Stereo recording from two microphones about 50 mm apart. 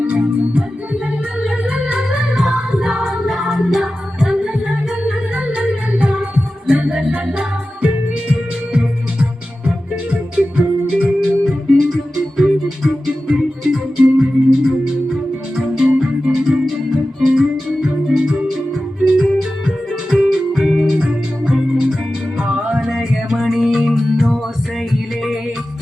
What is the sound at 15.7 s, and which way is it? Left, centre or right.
Music, centre.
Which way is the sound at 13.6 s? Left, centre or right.
Centre.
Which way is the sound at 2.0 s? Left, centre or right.
Centre.